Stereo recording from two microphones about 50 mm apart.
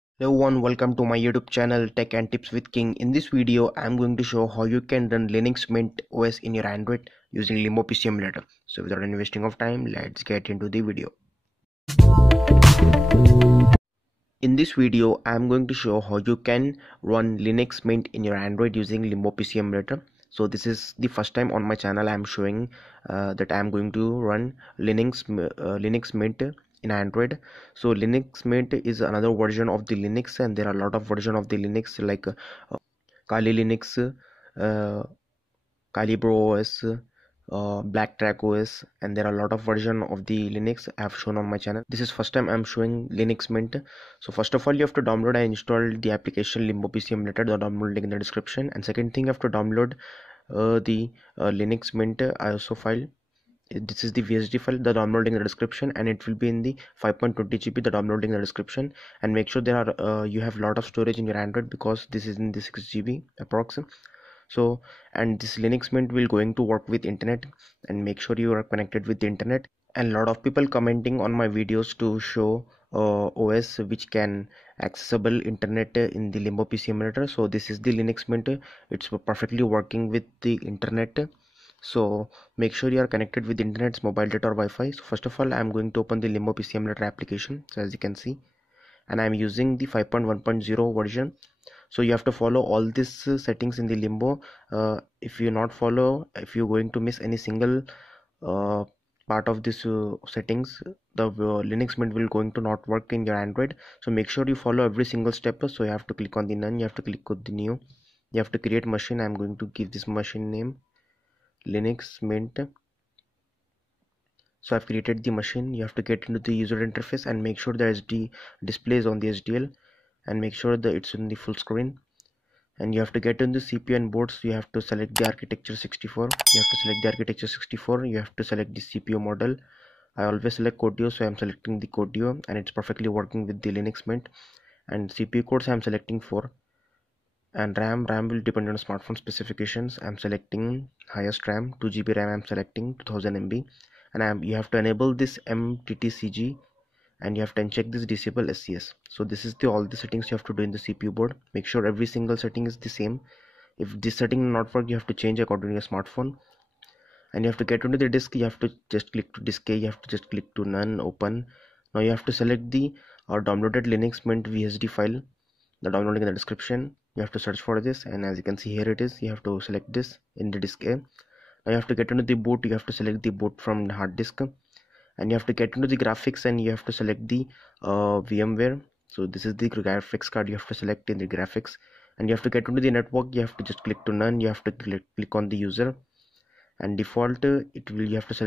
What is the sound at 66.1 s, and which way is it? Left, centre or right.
Speech, left.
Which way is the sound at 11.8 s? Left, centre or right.
Centre.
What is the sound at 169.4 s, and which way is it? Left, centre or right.
Speech, left.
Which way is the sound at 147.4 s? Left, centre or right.
Centre.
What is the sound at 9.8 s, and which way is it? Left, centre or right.
Speech, centre.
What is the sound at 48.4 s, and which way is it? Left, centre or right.
Speech, centre.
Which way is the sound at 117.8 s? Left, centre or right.
Centre.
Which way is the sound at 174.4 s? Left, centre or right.
Centre.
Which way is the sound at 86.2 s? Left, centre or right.
Centre.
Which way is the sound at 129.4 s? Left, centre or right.
Centre.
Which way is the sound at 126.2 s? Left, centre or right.
Centre.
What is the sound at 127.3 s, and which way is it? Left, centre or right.
Speech, centre.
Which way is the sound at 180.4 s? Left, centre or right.
Left.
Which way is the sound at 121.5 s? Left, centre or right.
Left.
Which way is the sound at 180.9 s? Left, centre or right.
Centre.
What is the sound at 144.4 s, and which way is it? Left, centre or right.
Speech, left.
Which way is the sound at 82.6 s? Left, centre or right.
Centre.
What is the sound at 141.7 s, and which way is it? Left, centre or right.
Speech, left.